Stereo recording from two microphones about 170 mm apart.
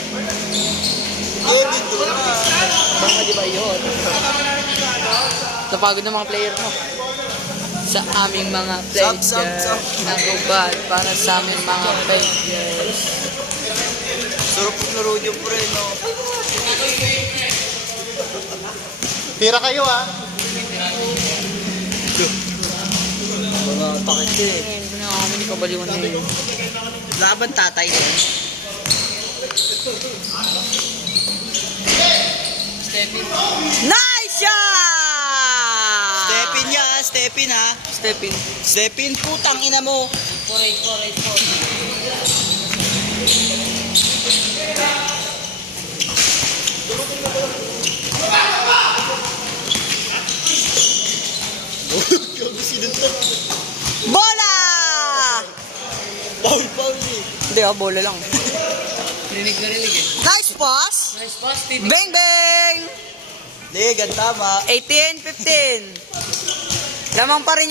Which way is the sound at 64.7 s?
10° right (ahead or behind).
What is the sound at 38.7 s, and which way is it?
Speech, 40° left (ahead or behind).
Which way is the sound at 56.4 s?
40° left (ahead or behind).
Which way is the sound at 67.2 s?
15° right (ahead or behind).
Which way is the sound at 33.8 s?
15° right (ahead or behind).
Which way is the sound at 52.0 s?
70° left (ahead or behind).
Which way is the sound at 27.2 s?
75° left (ahead or behind).